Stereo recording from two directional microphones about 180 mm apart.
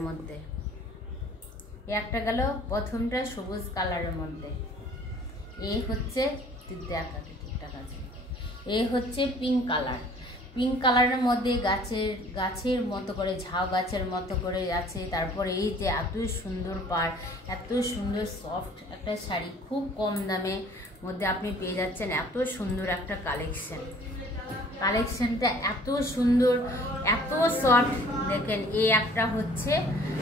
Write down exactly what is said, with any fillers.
মধ্যে, একটা গেল প্রথমটা সবুজ কালারের মধ্যে, এই হচ্ছে দেখাতে ঠিকঠাক আছে, এই হচ্ছে পিঙ্ক কালার। পিঙ্ক কালারের মধ্যে গাছের গাছের মতো করে ঝাউ গাছের মতো করে আছে। তারপরে এই যে এত সুন্দর পাড়, এত সুন্দর সফট একটা শাড়ি, খুব কম দামে মধ্যে আপনি পেয়ে যাচ্ছেন। এত সুন্দর একটা কালেকশন, কালেকশনটা এত সুন্দর, এত সফট। দেখেন এই একটা হচ্ছে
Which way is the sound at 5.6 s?
20° left (ahead or behind).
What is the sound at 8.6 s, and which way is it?
A woman's voice, 30° left (ahead or behind).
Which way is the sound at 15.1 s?
20° left (ahead or behind).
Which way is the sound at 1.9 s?
15° left (ahead or behind).